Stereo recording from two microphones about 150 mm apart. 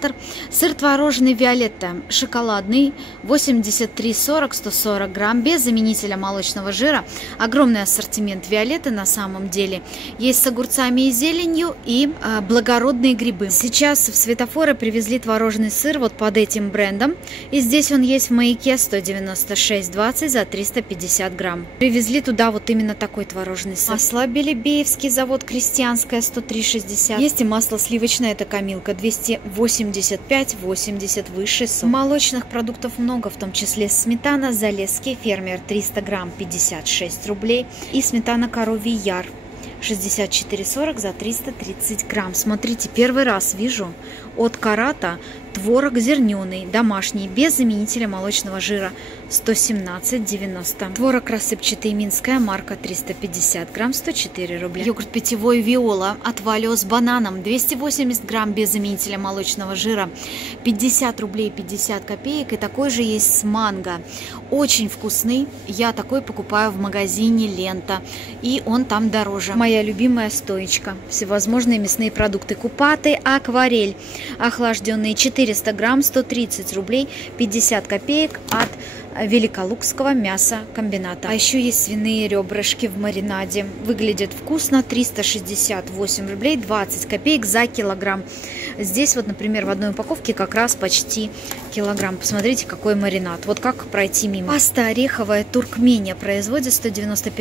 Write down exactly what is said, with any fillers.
Сыр творожный Виолетта, шоколадный, восемьдесят три сорок, сто сорок грамм, без заменителя молочного жира. Огромный ассортимент Виолетты на самом деле. Есть с огурцами и зеленью и э, благородные грибы. Сейчас в светофоры привезли творожный сыр вот под этим брендом. И здесь он есть в Маяке, сто девяносто шесть двадцать за триста пятьдесят грамм. Привезли туда вот именно такой творожный сыр. Масло Белебеевский завод Крестьянское, сто три шестьдесят. Есть и масло сливочное, это Камилка, двести восемьдесят пять восемьдесят, высший сок. Молочных продуктов много, в том числе сметана Залесский фермер триста грамм, пятьдесят шесть рублей. И сметана Коровий Яр шестьдесят четыре сорок за триста тридцать грамм. Смотрите, первый раз вижу от Карата творог зерненый, домашний, без заменителя молочного жира, сто семнадцать девяносто. Творог рассыпчатый Минская марка, триста пятьдесят грамм, сто четыре рубля. Йогурт питьевой Виола от Валио с бананом, двести восемьдесят грамм, без заменителя молочного жира, пятьдесят рублей пятьдесят копеек. И такой же есть с манго, очень вкусный. Я такой покупаю в магазине Лента, и он там дороже. Моя любимая стоечка, всевозможные мясные продукты. Купаты Акварель, охлажденные, четыреста грамм, сто тридцать рублей пятьдесят копеек от Великолукского мясокомбината. А еще есть свиные ребрышки в маринаде. Выглядят вкусно, триста шестьдесят восемь рублей двадцать копеек за килограмм. Здесь вот, например, в одной упаковке как раз почти килограмм. Посмотрите, какой маринад. Вот как пройти мимо. Паста ореховая Туркмения производит, сто девяносто пять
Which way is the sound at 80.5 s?
5° right (ahead or behind).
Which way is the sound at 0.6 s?
35° left (ahead or behind).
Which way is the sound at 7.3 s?
Centre (ahead or behind).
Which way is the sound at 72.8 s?
10° left (ahead or behind).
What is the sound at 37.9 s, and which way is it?
Speech, 5° left (ahead or behind).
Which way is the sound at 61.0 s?
20° right (ahead or behind).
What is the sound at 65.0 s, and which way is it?
Speech, 20° right (ahead or behind).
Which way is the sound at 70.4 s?
10° left (ahead or behind).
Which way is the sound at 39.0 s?
10° left (ahead or behind).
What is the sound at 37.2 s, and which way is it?
A woman's voice, 20° left (ahead or behind).